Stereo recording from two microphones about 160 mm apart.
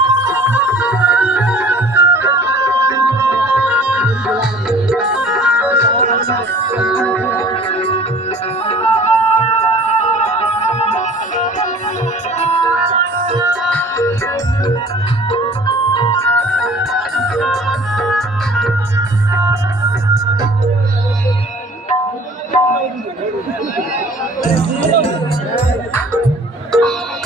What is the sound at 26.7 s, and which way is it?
Music, centre (ahead or behind).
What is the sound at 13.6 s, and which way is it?
Music, 10° left (ahead or behind).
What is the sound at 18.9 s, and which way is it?
Music, 20° right (ahead or behind).